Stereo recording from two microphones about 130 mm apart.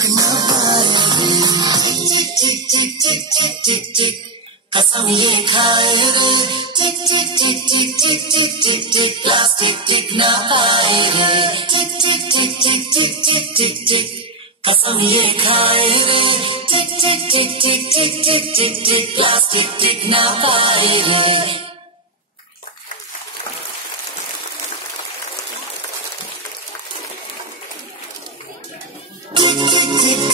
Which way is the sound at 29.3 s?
35° right (ahead or behind).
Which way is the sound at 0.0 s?
30° right (ahead or behind).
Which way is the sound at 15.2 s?
45° right (ahead or behind).